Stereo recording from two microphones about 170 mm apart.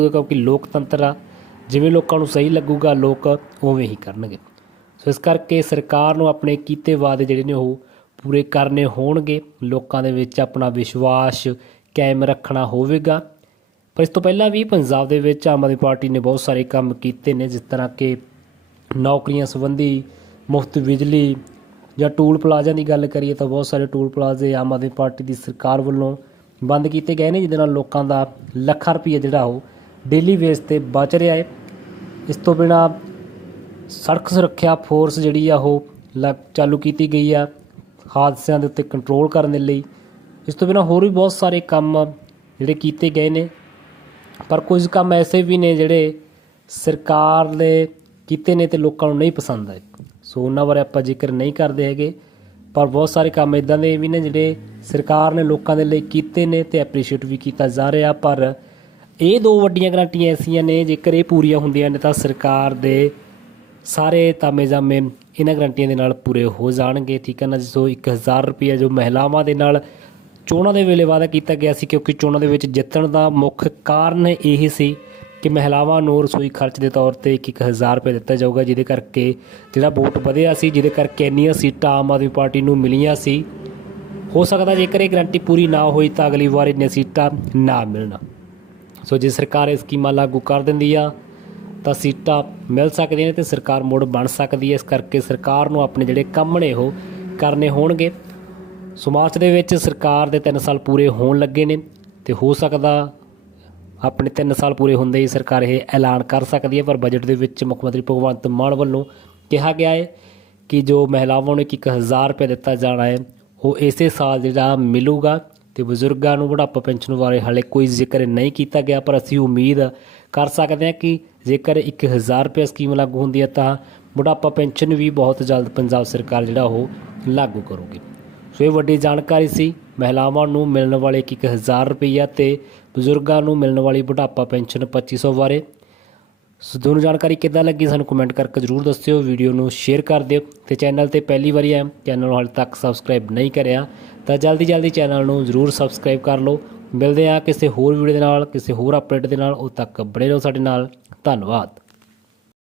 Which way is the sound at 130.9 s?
45° right (ahead or behind).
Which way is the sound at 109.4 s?
40° right (ahead or behind).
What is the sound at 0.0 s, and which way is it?
Speech, 45° right (ahead or behind).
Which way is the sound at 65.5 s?
50° right (ahead or behind).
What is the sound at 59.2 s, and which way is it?
Speech, 40° right (ahead or behind).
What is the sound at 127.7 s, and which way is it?
Speech, 40° right (ahead or behind).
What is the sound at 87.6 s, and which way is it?
Speech, 50° right (ahead or behind).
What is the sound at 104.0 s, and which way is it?
Speech, 55° right (ahead or behind).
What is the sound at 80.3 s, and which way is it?
Speech, 50° right (ahead or behind).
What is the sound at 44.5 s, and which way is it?
Speech, 25° right (ahead or behind).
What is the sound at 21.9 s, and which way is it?
Speech, 25° right (ahead or behind).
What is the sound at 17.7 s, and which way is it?
Speech, 20° right (ahead or behind).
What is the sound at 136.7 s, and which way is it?
Speech, 50° right (ahead or behind).